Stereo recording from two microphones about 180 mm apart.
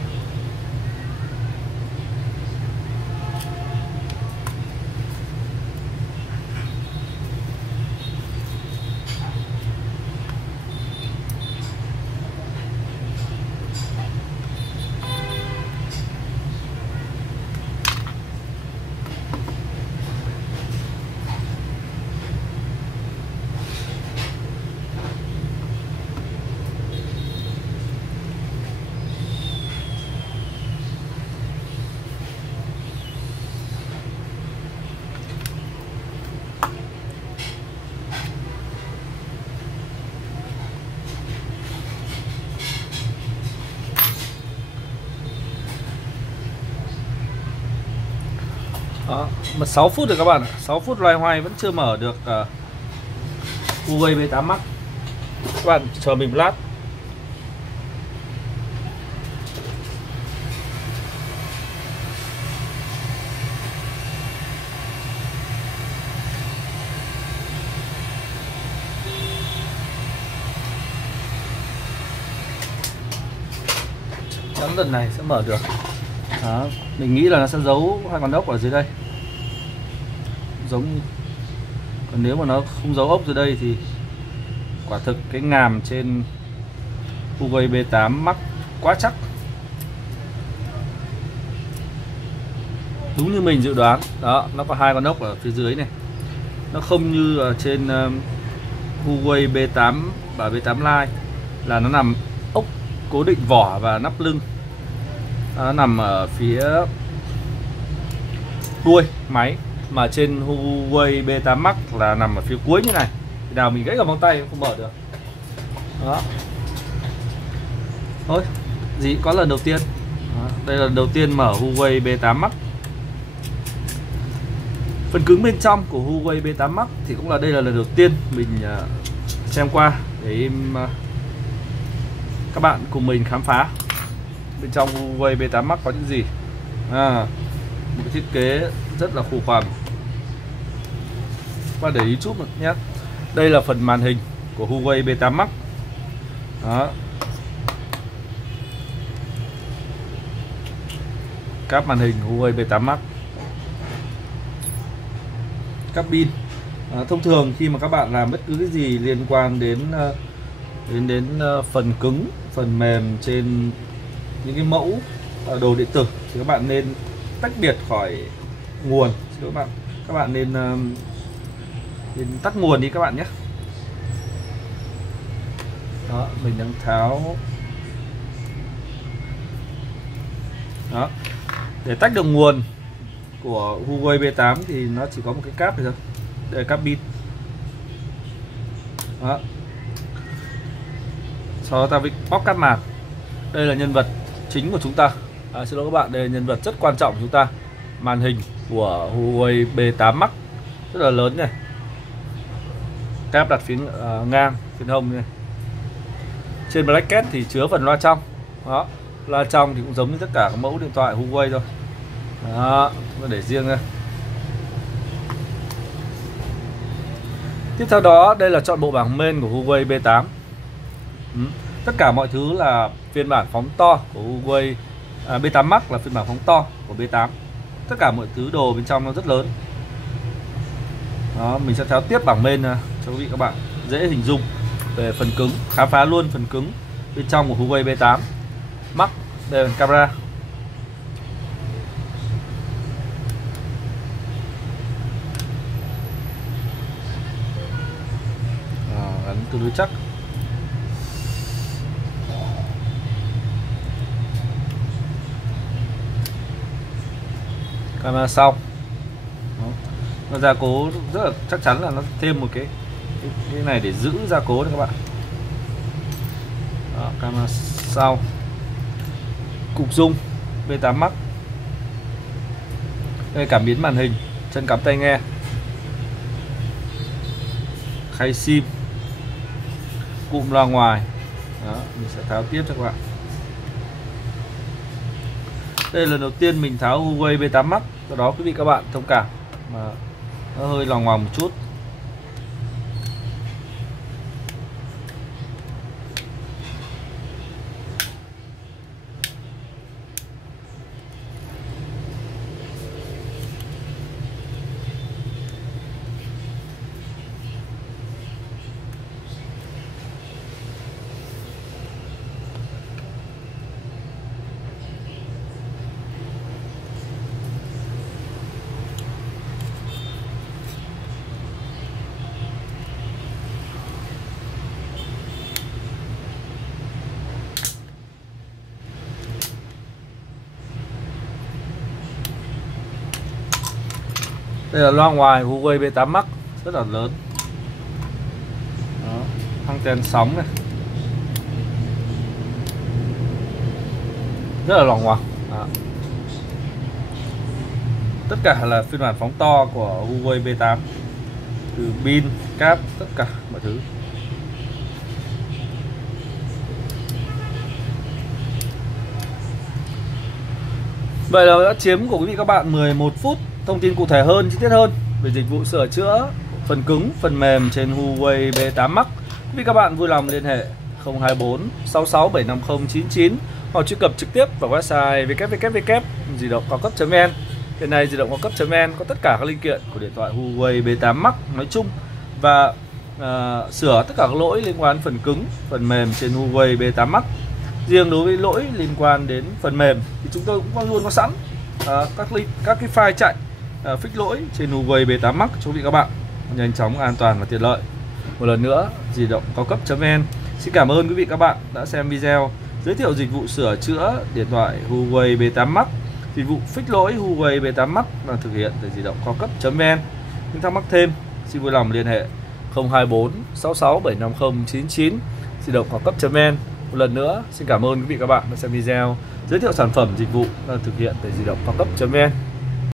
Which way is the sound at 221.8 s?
10° right (ahead or behind).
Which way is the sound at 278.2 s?
5° right (ahead or behind).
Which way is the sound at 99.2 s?
5° right (ahead or behind).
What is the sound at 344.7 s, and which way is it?
Speech, 5° right (ahead or behind).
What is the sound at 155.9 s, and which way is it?
Speech, 15° right (ahead or behind).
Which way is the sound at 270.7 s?
5° right (ahead or behind).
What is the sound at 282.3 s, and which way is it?
Speech, 10° right (ahead or behind).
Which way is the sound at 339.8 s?
5° right (ahead or behind).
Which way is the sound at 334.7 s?
15° right (ahead or behind).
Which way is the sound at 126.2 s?
15° right (ahead or behind).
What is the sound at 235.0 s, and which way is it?
Speech, 5° right (ahead or behind).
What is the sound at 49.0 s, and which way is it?
Speech, centre (ahead or behind).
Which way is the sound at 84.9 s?
5° right (ahead or behind).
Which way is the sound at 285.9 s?
5° left (ahead or behind).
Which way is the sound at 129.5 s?
Centre (ahead or behind).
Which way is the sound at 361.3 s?
5° left (ahead or behind).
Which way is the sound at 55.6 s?
Centre (ahead or behind).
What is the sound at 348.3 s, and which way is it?
A man's voice, 10° right (ahead or behind).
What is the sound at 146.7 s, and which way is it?
Speech, 5° left (ahead or behind).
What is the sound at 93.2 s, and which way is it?
Speech, centre (ahead or behind).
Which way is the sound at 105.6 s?
Centre (ahead or behind).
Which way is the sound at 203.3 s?
Centre (ahead or behind).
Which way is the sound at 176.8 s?
15° right (ahead or behind).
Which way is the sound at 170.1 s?
15° right (ahead or behind).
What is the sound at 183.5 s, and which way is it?
Speech, 15° right (ahead or behind).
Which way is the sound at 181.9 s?
Centre (ahead or behind).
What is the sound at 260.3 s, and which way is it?
Speech, 5° right (ahead or behind).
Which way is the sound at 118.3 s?
Centre (ahead or behind).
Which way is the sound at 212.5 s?
5° right (ahead or behind).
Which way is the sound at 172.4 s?
5° right (ahead or behind).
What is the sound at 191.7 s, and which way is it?
A man's voice, 5° right (ahead or behind).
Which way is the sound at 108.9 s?
Centre (ahead or behind).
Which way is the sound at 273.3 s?
Centre (ahead or behind).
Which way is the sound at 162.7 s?
20° right (ahead or behind).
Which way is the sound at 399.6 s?
5° right (ahead or behind).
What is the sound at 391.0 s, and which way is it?
Speech, 10° right (ahead or behind).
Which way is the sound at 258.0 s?
Centre (ahead or behind).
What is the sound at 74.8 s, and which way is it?
Speech, 15° left (ahead or behind).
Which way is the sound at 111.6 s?
5° right (ahead or behind).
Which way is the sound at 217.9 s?
Centre (ahead or behind).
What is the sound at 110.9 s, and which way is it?
Speech, 20° left (ahead or behind).